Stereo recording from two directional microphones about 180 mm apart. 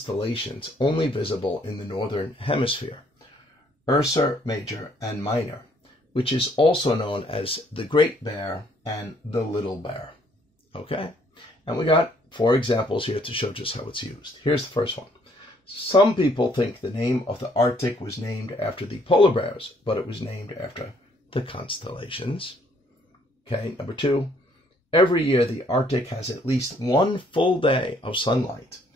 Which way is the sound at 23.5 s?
30° left (ahead or behind).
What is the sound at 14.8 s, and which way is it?
Speech, 25° left (ahead or behind).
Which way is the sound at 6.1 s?
30° left (ahead or behind).